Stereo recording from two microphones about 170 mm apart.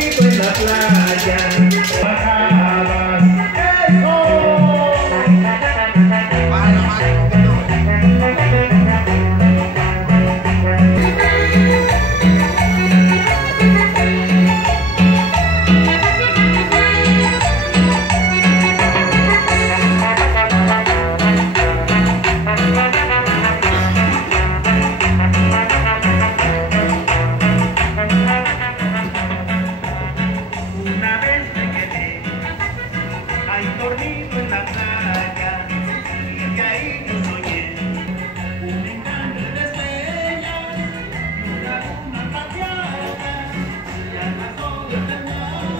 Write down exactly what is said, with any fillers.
En la playa, bajabas. ¡Eso! Dormido en la playa, y que ahí yo soñé un encanto de estrellas y una luna plateada, y al paso de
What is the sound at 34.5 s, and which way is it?
Music, 35° left (ahead or behind).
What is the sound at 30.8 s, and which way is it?
Music, 30° left (ahead or behind).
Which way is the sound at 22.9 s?
35° left (ahead or behind).